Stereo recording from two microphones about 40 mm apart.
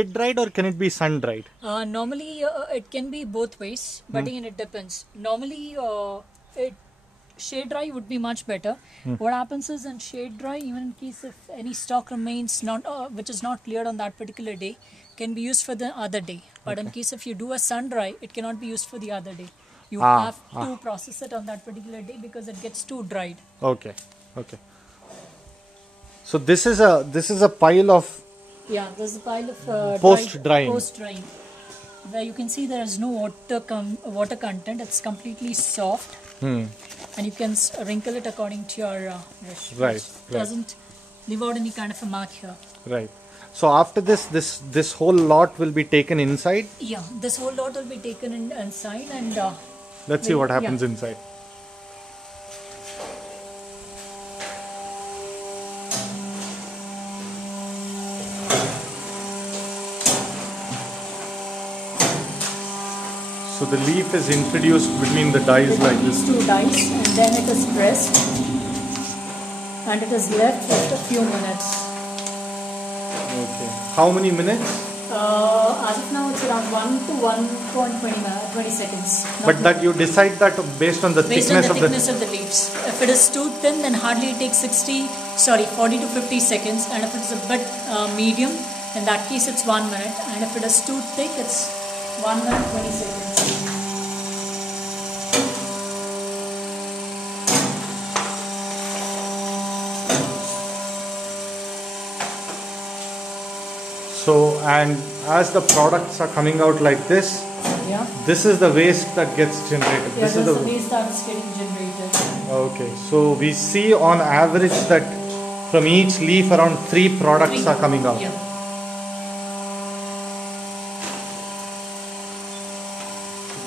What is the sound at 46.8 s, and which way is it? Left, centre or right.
Speech, centre.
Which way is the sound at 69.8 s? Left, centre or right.
Left.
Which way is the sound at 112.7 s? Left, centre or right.
Right.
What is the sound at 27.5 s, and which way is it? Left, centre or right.
Speech, centre.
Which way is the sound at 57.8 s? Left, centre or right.
Centre.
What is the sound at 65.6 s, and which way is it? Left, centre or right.
Speech, centre.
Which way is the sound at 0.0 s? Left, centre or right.
Right.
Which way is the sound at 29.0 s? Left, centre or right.
Right.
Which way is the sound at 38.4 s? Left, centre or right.
Right.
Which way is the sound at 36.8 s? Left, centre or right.
Centre.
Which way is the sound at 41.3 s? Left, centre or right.
Centre.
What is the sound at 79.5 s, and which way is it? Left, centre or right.
Speech, centre.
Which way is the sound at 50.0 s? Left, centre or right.
Centre.